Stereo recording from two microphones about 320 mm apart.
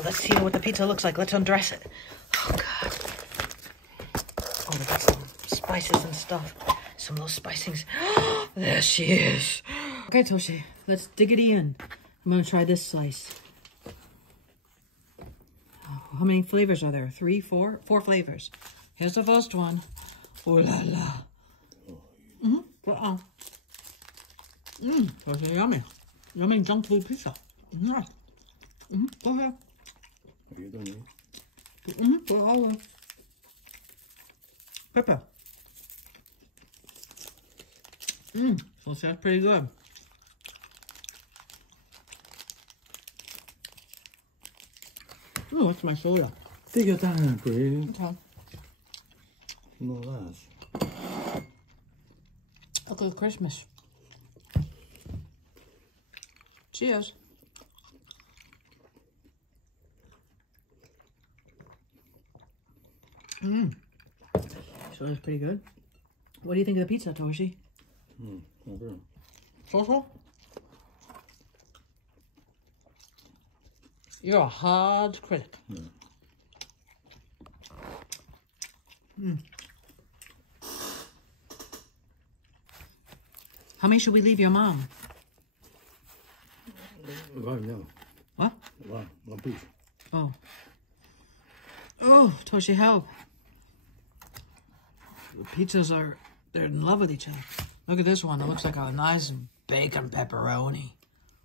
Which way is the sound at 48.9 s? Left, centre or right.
Centre.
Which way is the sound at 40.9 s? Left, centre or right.
Centre.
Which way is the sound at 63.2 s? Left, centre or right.
Left.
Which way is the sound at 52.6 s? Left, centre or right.
Centre.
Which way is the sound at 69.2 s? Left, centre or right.
Centre.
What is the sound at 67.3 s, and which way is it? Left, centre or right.
Speech, left.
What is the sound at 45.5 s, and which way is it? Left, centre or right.
Speech, centre.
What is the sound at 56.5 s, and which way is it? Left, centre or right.
Chewing, centre.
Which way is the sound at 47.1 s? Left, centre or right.
Centre.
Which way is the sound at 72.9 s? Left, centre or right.
Centre.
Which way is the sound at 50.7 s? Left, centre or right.
Centre.